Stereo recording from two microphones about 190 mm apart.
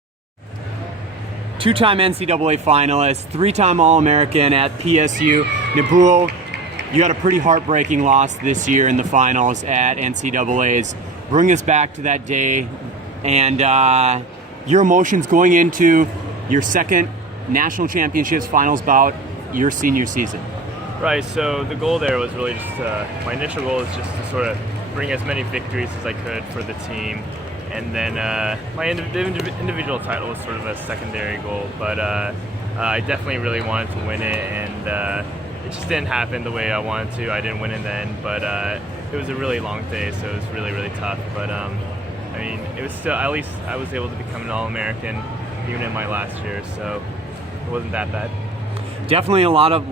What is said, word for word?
Two-time N C double A finalist, three-time All-American at P S U. Nabul, you had a pretty heartbreaking loss this year in the finals at N C double A's. Bring us back to that day and uh, your emotions going into your second national championships finals bout your senior season. Right, so the goal there was really just, uh, my initial goal was just to sort of bring as many victories as I could for the team. And then uh, my indiv individual title was sort of a secondary goal, but uh, uh, I definitely really wanted to win it, and uh, it just didn't happen the way I wanted to. I didn't win in the end, but uh, it was a really long day, so it was really, really tough. But um, I mean, it was still, at least I was able to become an All-American even in my last year, so it wasn't that bad. Definitely a lot of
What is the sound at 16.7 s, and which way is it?
Speech, 45° right (ahead or behind).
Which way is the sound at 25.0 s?
5° right (ahead or behind).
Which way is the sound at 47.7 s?
5° right (ahead or behind).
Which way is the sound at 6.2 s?
65° right (ahead or behind).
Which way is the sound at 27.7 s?
5° right (ahead or behind).